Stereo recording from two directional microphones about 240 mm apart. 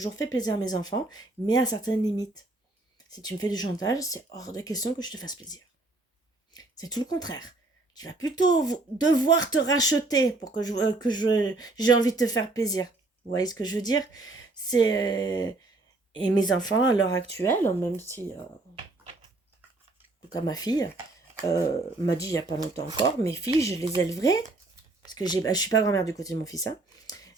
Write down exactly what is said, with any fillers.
toujours fait plaisir à mes enfants, mais à certaines limites. Si tu me fais du chantage, c'est hors de question que je te fasse plaisir. C'est tout le contraire. Tu vas plutôt devoir te racheter pour que, je, que je, j'ai envie de te faire plaisir. Vous voyez ce que je veux dire? C'est... Et mes enfants, à l'heure actuelle, même si... Euh... En tout cas, ma fille euh, m'a dit il n'y a pas longtemps encore, mes filles, je les élèverai, parce que j'ai, je ne suis pas grand-mère du côté de mon fils, hein,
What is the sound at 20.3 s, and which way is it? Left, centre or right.
Speech, centre.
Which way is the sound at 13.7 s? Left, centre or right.
Centre.